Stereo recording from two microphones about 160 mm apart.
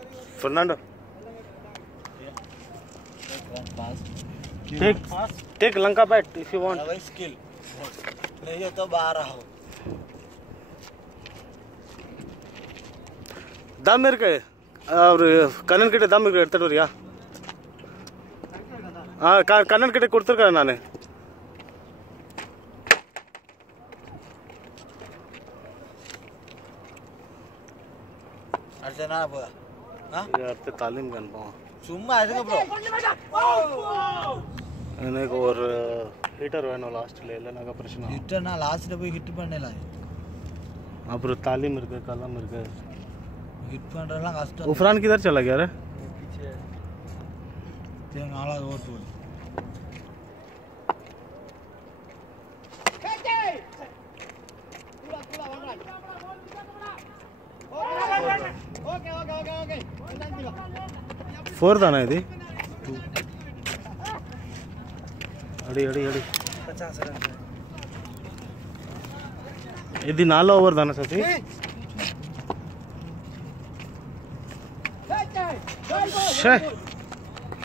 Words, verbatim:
Fernando. Take take Lanka bat if you want. Skill. नहीं है तो बाहर आओ. दाम मेरे के और कन्नन किटे दाम मेरे एड़ता डोरिया. हाँ कन्नन किटे कुर्तर का नाने. अर्चना बोला. हाँ? यार ते तालीम गन पाऊँ. सुम्मा ऐसे का ब्रो. इन्हें को और हिटर वाला लास्ट ले लेना का प्रश्न. हिटर ना लास्ट ले कोई हिट पड़ने लाये. अब रो तालीम मेरे के काला मेरे के. हिट पड़ने लगा लास्ट. उफरान किधर चला गया रे? पीछे. तेरे नाला और बोल. फोर था ना ये अड़ी अड़ी अड़ी पचास रन ये नालो ओवर था ना सती शे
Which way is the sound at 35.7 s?
Centre (ahead or behind).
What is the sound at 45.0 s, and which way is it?
Speech, 10° right (ahead or behind).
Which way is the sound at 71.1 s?
50° left (ahead or behind).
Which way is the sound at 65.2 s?
45° left (ahead or behind).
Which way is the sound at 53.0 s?
60° left (ahead or behind).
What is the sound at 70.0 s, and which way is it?
Speech, 10° right (ahead or behind).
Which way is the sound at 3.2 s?
50° left (ahead or behind).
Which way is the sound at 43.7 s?
40° left (ahead or behind).